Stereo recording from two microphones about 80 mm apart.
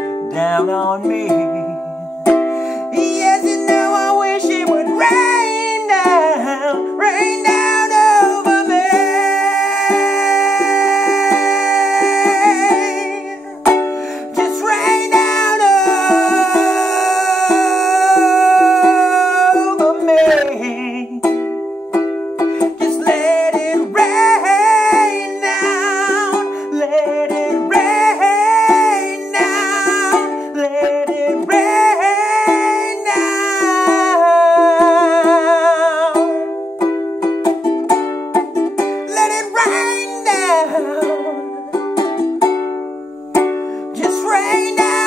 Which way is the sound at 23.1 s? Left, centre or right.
Centre.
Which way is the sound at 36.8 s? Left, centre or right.
Left.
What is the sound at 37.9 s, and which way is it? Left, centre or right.
Music, left.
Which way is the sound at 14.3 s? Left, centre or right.
Centre.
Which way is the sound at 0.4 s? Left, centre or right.
Centre.